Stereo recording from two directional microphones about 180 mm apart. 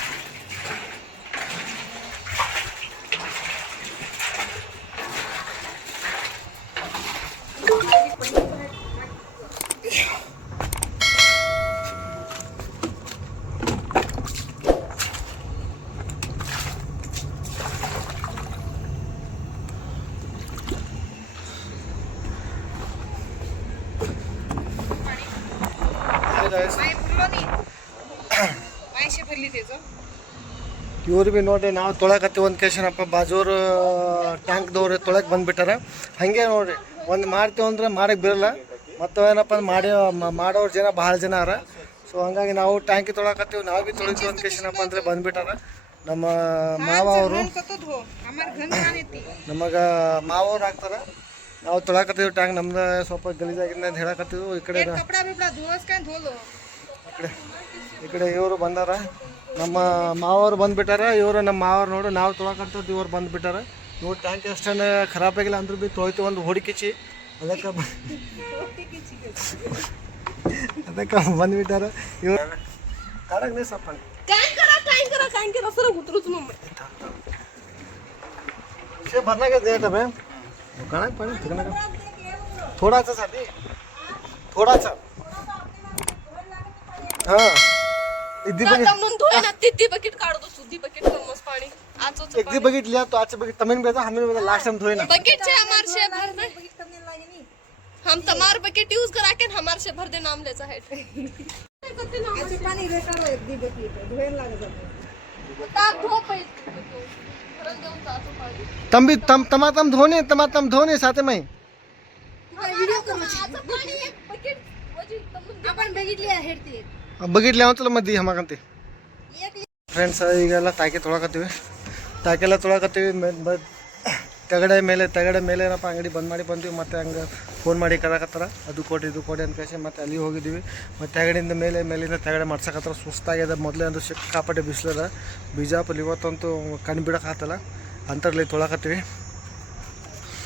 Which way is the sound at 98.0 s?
45° left (ahead or behind).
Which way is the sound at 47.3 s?
30° left (ahead or behind).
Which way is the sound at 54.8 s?
55° left (ahead or behind).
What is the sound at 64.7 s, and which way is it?
Speech, 5° right (ahead or behind).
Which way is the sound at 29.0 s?
60° left (ahead or behind).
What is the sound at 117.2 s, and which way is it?
Speech, centre (ahead or behind).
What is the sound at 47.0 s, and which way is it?
Speech, 15° left (ahead or behind).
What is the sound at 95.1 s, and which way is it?
A woman's voice, 55° left (ahead or behind).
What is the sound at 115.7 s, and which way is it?
A woman's voice, 75° left (ahead or behind).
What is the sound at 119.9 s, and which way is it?
Speech, 10° left (ahead or behind).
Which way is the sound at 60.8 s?
Centre (ahead or behind).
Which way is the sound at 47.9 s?
55° left (ahead or behind).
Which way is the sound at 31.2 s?
5° left (ahead or behind).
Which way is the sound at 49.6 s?
5° left (ahead or behind).